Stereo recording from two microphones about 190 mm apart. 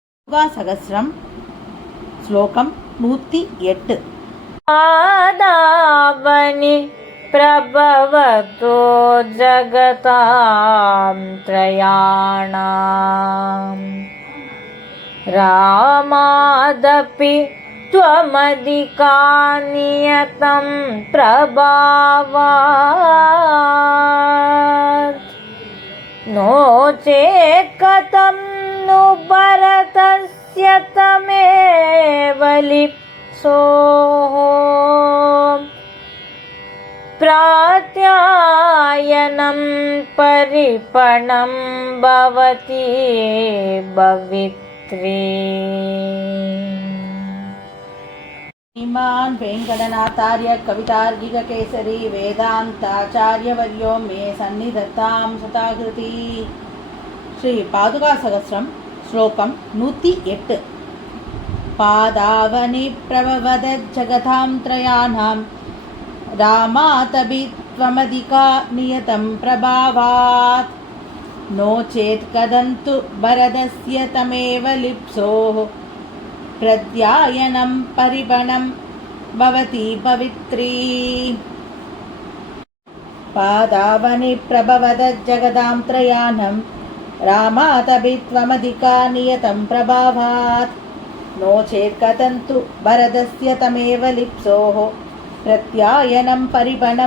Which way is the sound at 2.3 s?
Centre (ahead or behind).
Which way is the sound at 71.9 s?
30° left (ahead or behind).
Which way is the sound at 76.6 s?
30° left (ahead or behind).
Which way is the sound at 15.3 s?
Centre (ahead or behind).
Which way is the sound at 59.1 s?
30° left (ahead or behind).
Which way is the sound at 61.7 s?
30° left (ahead or behind).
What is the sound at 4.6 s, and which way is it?
Mantra, 10° left (ahead or behind).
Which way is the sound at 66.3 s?
25° left (ahead or behind).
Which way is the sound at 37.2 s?
Centre (ahead or behind).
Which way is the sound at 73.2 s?
30° left (ahead or behind).